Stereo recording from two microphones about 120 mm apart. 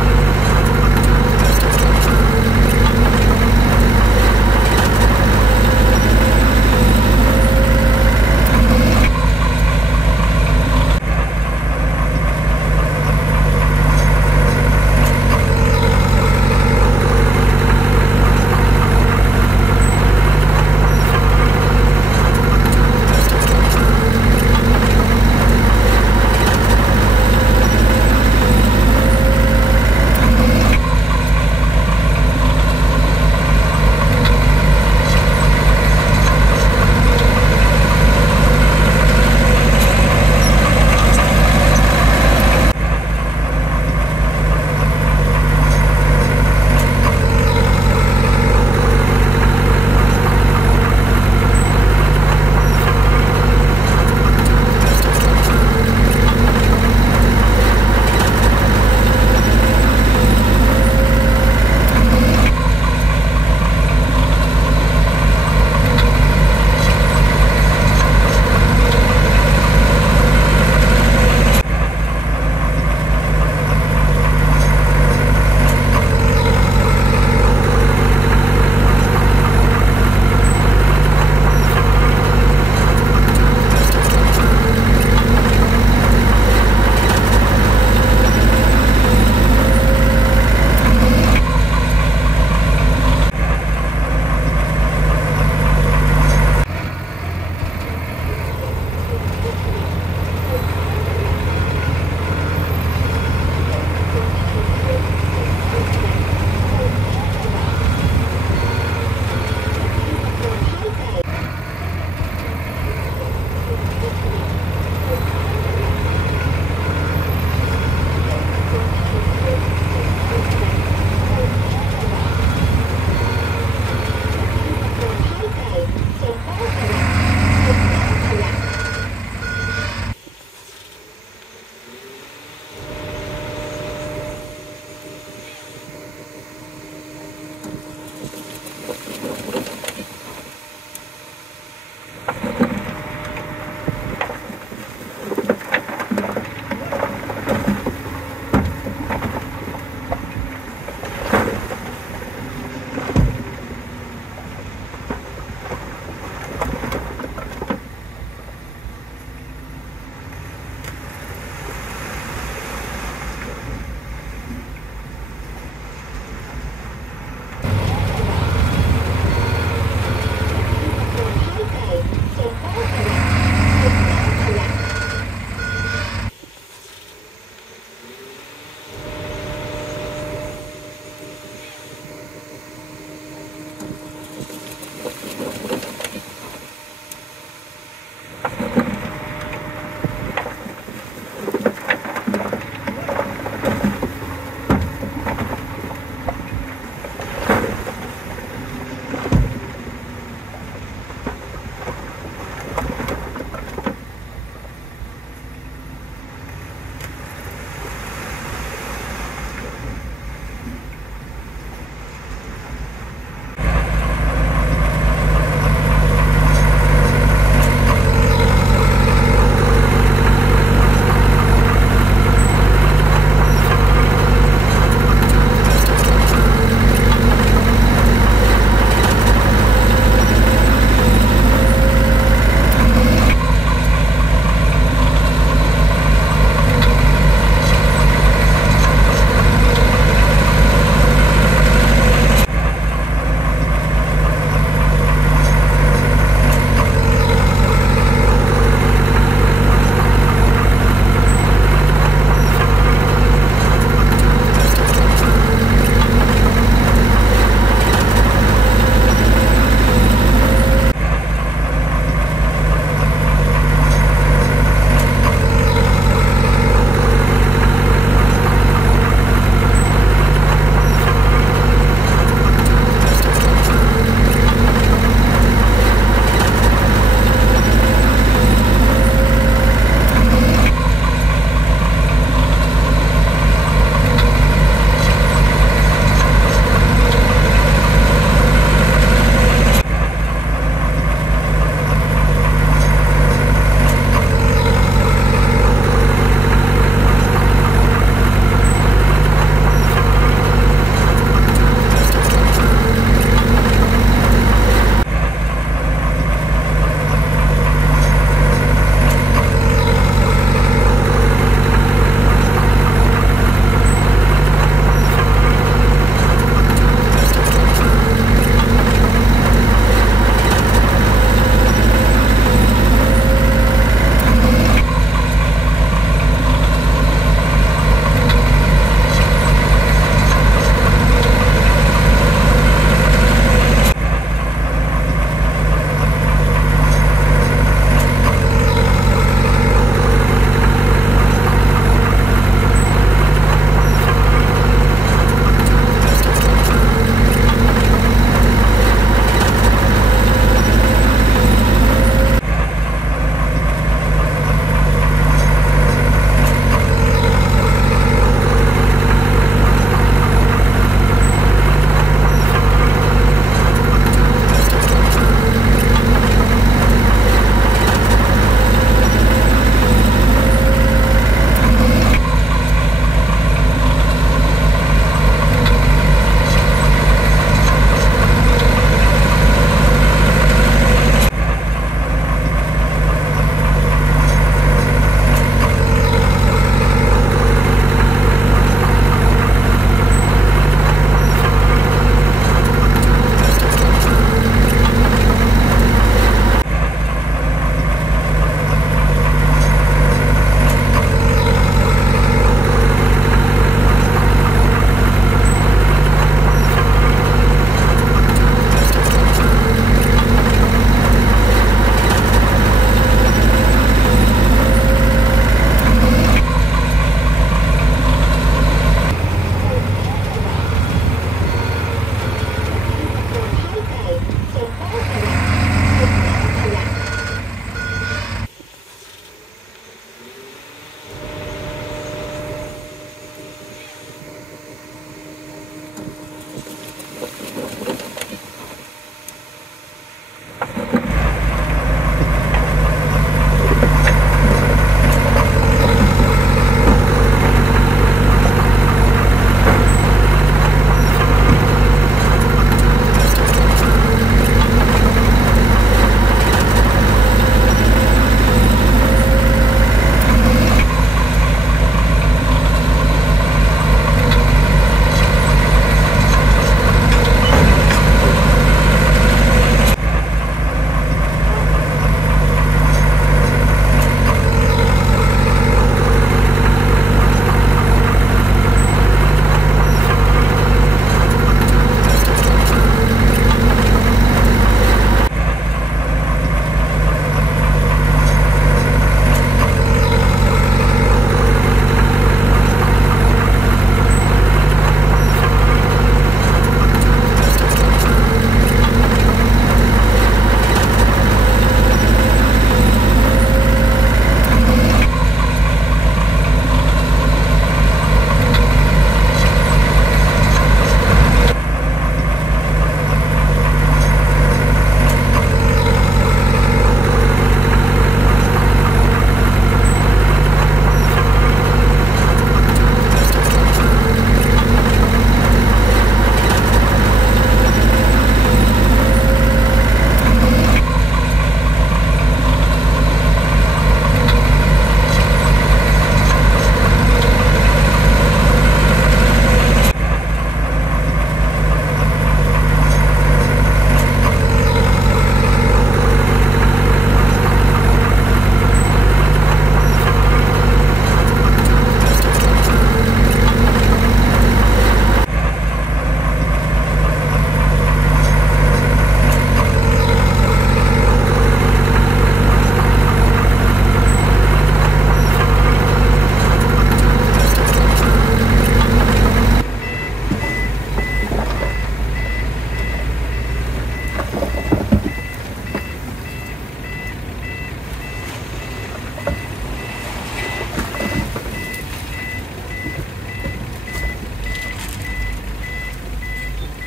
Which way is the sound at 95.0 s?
35° right (ahead or behind).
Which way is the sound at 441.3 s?
25° right (ahead or behind).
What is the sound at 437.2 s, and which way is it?
Engine, 20° right (ahead or behind).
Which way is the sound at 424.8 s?
Centre (ahead or behind).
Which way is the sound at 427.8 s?
5° right (ahead or behind).